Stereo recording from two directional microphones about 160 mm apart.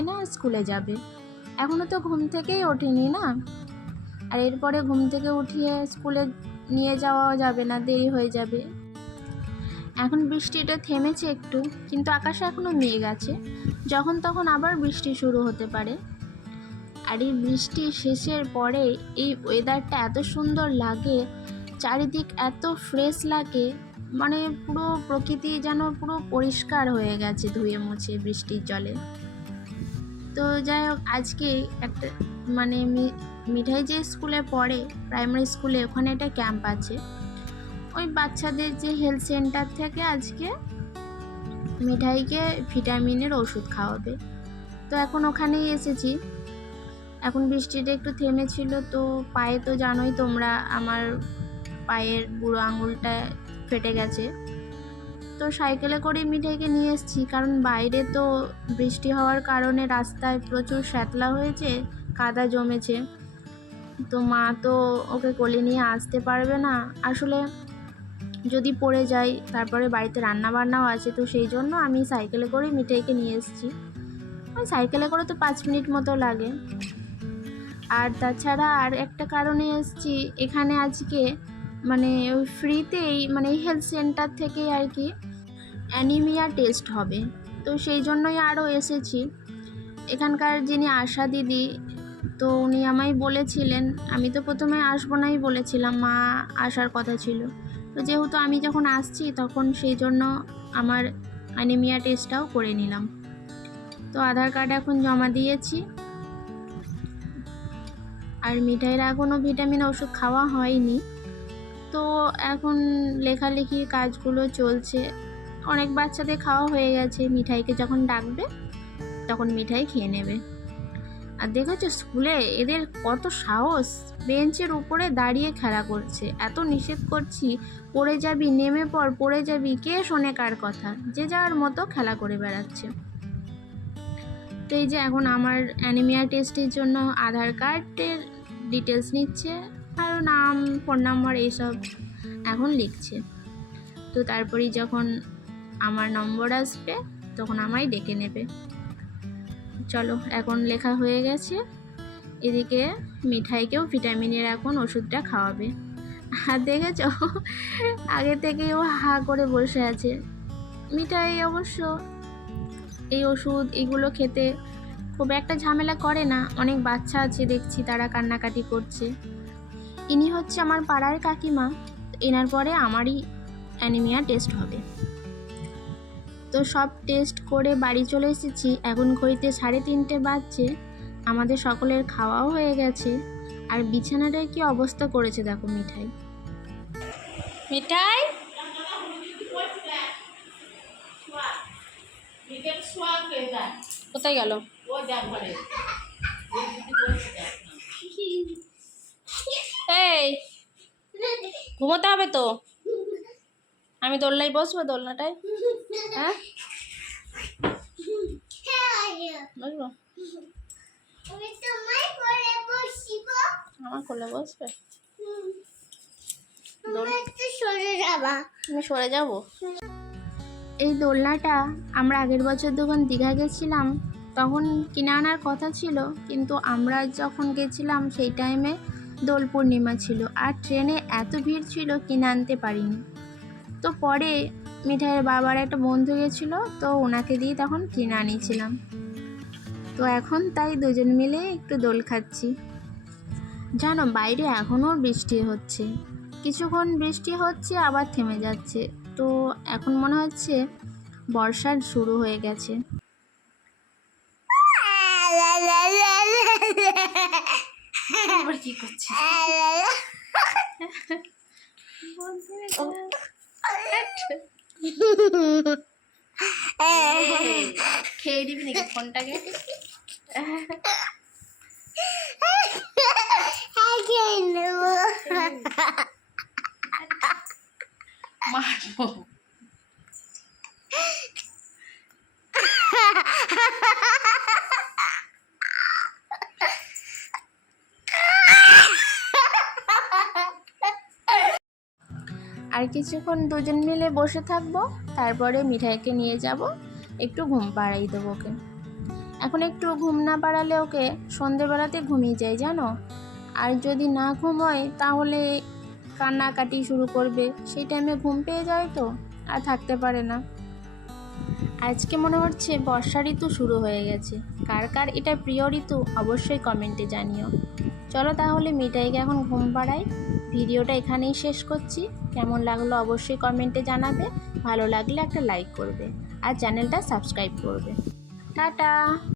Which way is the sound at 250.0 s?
20° left (ahead or behind).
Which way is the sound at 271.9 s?
15° right (ahead or behind).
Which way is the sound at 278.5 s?
5° left (ahead or behind).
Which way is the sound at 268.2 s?
Centre (ahead or behind).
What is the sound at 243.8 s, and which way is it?
Speech, 20° left (ahead or behind).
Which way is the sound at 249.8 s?
Centre (ahead or behind).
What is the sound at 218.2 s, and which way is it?
Speech, 15° right (ahead or behind).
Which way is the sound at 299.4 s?
25° left (ahead or behind).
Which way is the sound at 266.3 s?
20° right (ahead or behind).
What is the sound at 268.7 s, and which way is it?
A woman's voice, 25° right (ahead or behind).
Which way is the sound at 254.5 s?
30° right (ahead or behind).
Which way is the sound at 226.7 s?
Centre (ahead or behind).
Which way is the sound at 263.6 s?
25° right (ahead or behind).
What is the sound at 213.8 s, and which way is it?
Speech, 15° right (ahead or behind).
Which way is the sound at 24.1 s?
20° left (ahead or behind).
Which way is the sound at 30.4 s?
20° left (ahead or behind).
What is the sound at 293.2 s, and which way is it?
Speech, 15° left (ahead or behind).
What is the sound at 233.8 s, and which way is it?
A woman's voice, 10° left (ahead or behind).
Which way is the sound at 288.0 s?
20° right (ahead or behind).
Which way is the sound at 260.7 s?
Centre (ahead or behind).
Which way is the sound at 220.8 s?
20° left (ahead or behind).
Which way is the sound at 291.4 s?
30° right (ahead or behind).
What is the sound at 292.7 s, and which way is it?
Music, 20° left (ahead or behind).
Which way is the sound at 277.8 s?
25° right (ahead or behind).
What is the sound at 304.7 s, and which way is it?
Speech, 20° left (ahead or behind).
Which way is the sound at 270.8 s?
20° right (ahead or behind).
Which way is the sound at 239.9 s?
20° left (ahead or behind).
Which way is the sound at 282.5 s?
10° right (ahead or behind).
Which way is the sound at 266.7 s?
40° right (ahead or behind).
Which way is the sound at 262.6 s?
50° right (ahead or behind).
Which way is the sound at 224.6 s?
Centre (ahead or behind).